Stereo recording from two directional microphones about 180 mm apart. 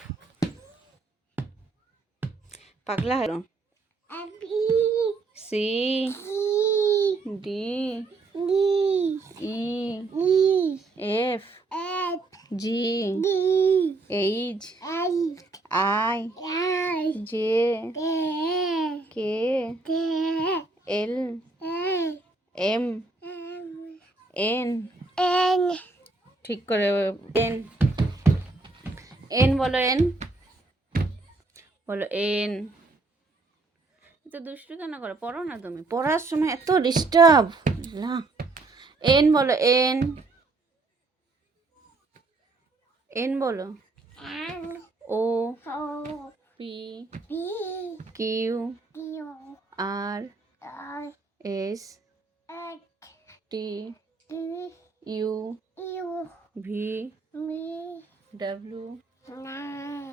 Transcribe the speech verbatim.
পাগলা হলো C D E F G H I J K L M N N ঠিক করে N N বলো এন বলো এন তো দুষ্টু কেন করো পড়ো না তুমি পড়ার সময় এত ডিস্টার্ব না এন বলো এন এন বলো O P Q R S T U V W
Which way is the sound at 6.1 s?
15° left (ahead or behind).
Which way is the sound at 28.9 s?
20° right (ahead or behind).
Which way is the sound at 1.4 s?
10° right (ahead or behind).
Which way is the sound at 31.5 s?
15° right (ahead or behind).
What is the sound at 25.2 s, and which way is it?
Speech, 5° left (ahead or behind).